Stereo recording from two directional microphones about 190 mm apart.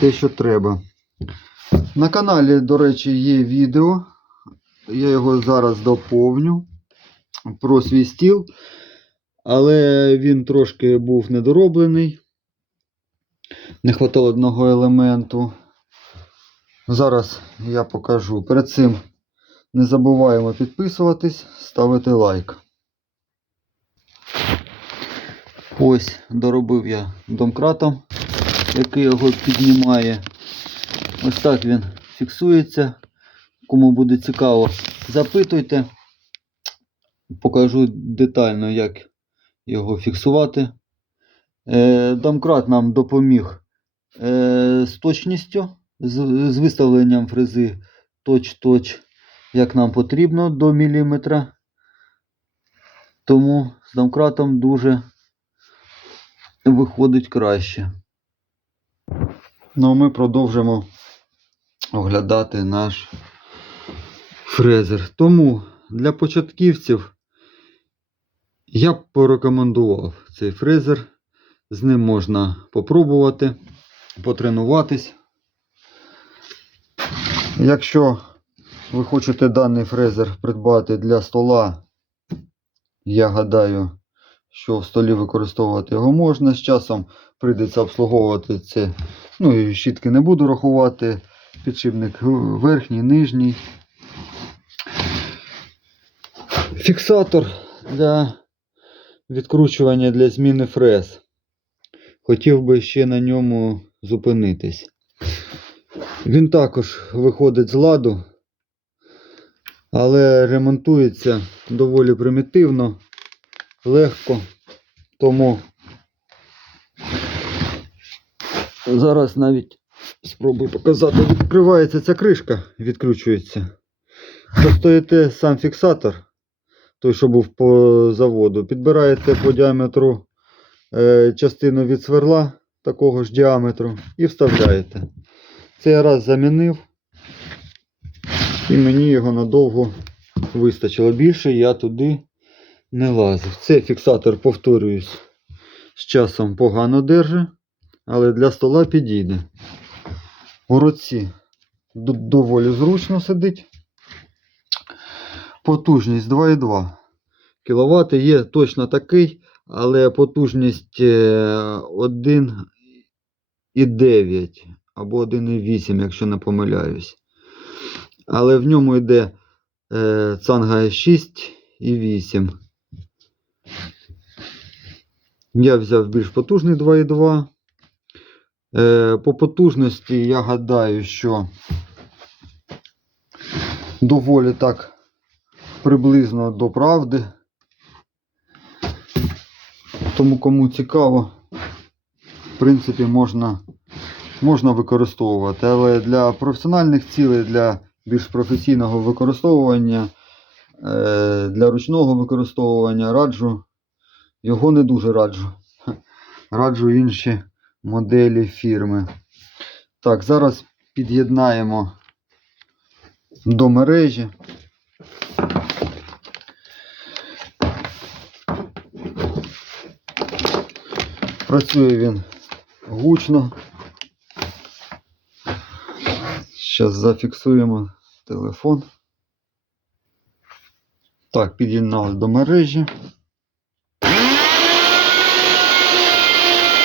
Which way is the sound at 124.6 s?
20° right (ahead or behind).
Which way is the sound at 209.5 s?
10° right (ahead or behind).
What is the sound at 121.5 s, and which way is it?
Speech, centre (ahead or behind).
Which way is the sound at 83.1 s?
25° right (ahead or behind).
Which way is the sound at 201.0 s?
10° right (ahead or behind).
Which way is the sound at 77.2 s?
20° right (ahead or behind).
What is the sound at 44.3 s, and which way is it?
Speech, 45° right (ahead or behind).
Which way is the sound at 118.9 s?
10° right (ahead or behind).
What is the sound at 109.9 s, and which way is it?
Speech, 15° right (ahead or behind).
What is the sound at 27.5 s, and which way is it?
Speech, 40° right (ahead or behind).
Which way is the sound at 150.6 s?
10° right (ahead or behind).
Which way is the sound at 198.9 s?
25° right (ahead or behind).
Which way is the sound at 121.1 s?
15° right (ahead or behind).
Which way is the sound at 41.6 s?
45° right (ahead or behind).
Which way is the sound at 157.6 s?
5° right (ahead or behind).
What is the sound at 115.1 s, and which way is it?
Speech, 5° right (ahead or behind).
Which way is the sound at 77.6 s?
Centre (ahead or behind).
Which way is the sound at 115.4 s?
25° right (ahead or behind).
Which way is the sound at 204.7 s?
15° right (ahead or behind).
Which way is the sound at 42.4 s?
25° right (ahead or behind).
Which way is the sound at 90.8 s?
5° right (ahead or behind).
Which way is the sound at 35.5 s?
55° right (ahead or behind).